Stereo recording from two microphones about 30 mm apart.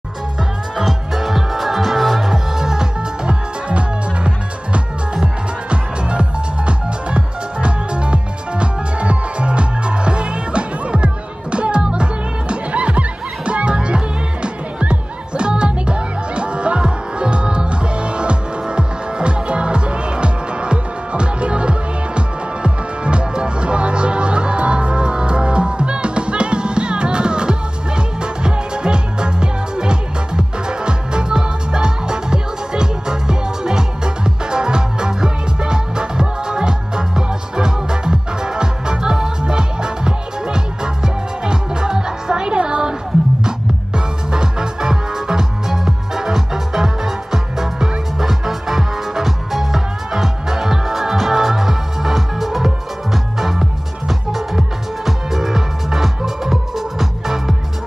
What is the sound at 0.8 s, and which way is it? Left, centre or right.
Music, centre.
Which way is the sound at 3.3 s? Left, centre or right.
Right.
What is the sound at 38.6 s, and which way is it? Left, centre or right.
Music, right.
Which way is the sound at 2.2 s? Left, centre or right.
Centre.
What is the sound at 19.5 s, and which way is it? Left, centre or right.
Music, right.